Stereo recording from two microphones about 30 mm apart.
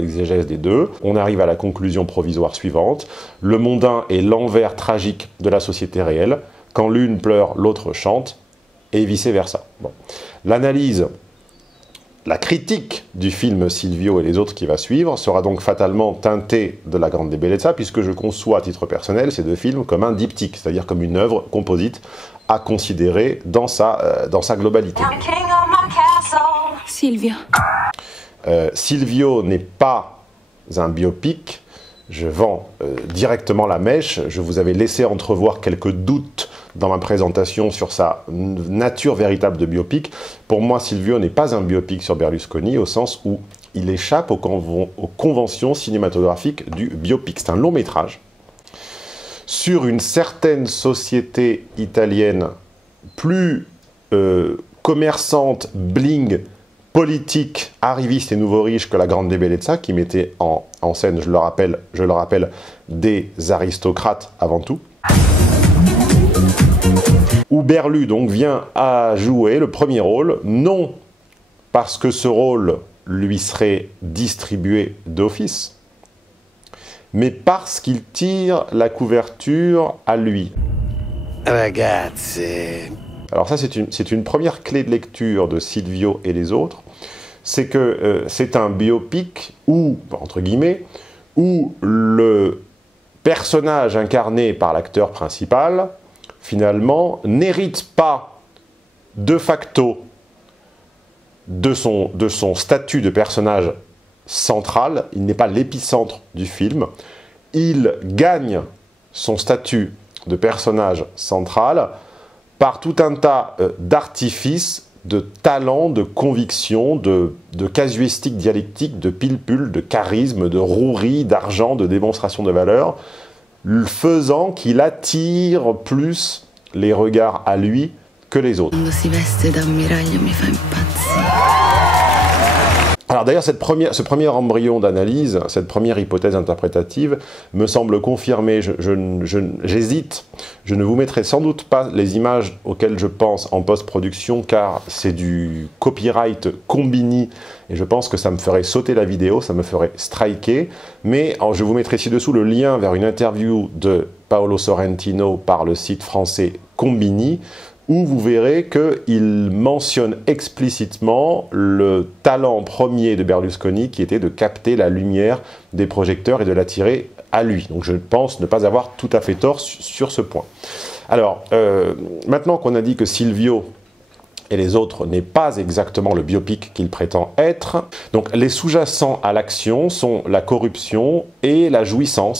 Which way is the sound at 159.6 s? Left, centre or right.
Right.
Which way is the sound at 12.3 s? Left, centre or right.
Right.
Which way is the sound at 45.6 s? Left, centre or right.
Centre.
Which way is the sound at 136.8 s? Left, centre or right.
Centre.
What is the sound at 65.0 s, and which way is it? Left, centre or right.
Music, centre.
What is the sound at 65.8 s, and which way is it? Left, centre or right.
Music, centre.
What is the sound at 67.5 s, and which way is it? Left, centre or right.
Speech, right.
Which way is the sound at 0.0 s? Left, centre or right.
Right.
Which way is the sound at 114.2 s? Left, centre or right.
Right.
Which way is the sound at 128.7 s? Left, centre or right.
Centre.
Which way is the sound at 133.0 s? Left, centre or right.
Right.